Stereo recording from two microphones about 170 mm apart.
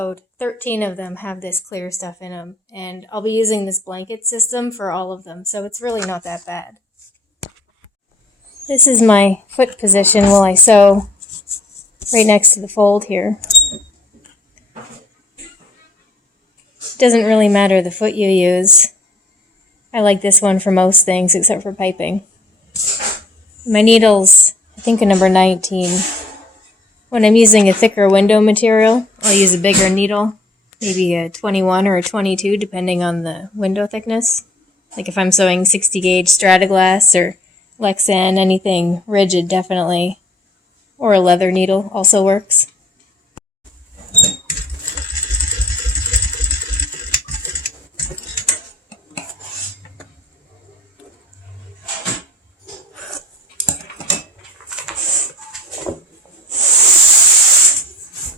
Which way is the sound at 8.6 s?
10° left (ahead or behind).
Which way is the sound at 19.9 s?
10° left (ahead or behind).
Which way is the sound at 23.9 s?
Centre (ahead or behind).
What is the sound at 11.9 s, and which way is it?
A woman's voice, 10° left (ahead or behind).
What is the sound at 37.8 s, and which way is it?
A woman's voice, 40° right (ahead or behind).